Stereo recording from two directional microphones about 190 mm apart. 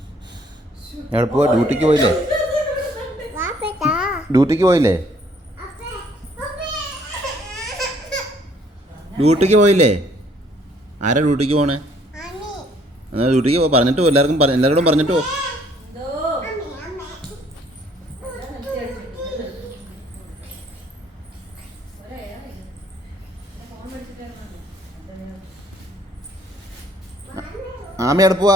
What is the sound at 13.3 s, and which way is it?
A man's voice, 30° right (ahead or behind).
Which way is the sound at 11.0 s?
40° right (ahead or behind).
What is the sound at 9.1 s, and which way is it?
A man's voice, 35° right (ahead or behind).